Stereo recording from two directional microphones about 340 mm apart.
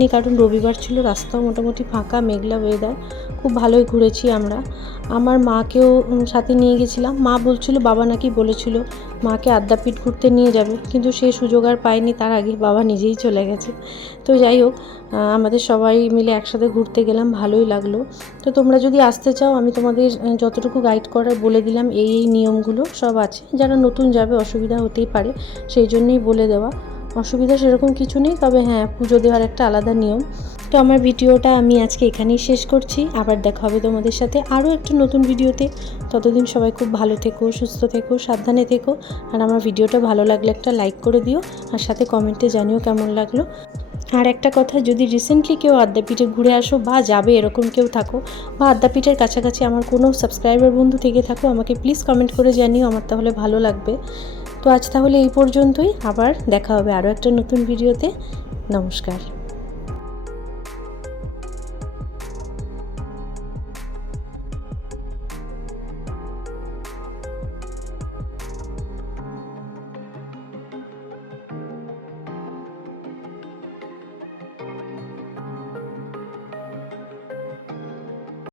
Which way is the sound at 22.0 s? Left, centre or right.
Centre.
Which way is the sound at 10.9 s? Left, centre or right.
Centre.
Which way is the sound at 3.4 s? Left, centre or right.
Centre.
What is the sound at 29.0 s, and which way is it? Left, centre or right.
Speech, centre.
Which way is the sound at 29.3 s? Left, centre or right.
Centre.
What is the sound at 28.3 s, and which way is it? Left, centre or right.
Speech, centre.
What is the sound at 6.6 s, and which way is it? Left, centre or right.
A woman's voice, centre.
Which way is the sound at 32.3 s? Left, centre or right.
Centre.